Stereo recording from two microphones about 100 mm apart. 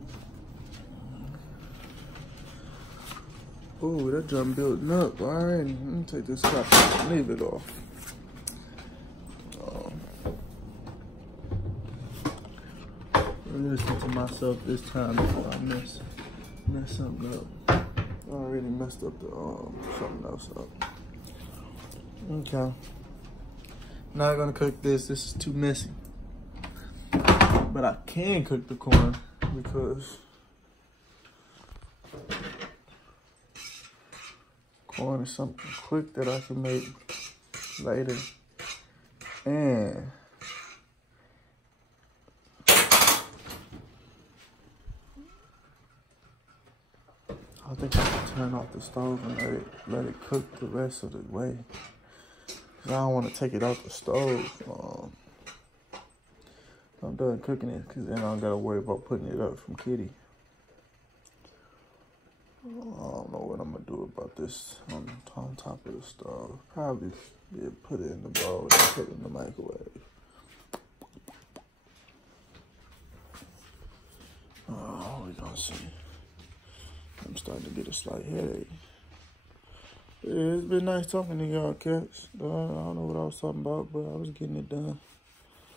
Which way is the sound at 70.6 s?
15° left (ahead or behind).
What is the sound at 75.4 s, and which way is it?
A man's voice, 15° left (ahead or behind).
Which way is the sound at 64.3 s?
10° left (ahead or behind).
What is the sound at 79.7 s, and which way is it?
Speech, 15° left (ahead or behind).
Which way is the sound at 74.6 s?
10° left (ahead or behind).